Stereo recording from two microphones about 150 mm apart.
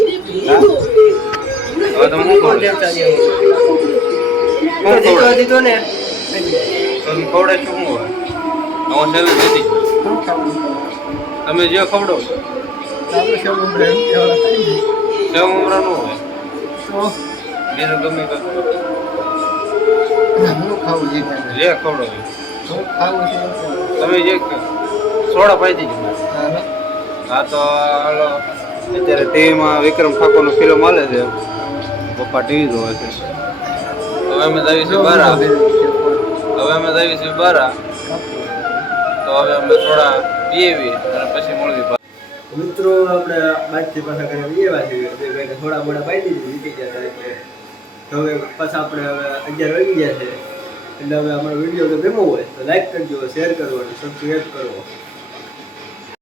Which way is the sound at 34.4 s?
Centre (ahead or behind).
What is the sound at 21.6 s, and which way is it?
Speech, centre (ahead or behind).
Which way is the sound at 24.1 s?
5° left (ahead or behind).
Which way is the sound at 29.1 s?
5° left (ahead or behind).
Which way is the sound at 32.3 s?
5° right (ahead or behind).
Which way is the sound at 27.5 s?
35° right (ahead or behind).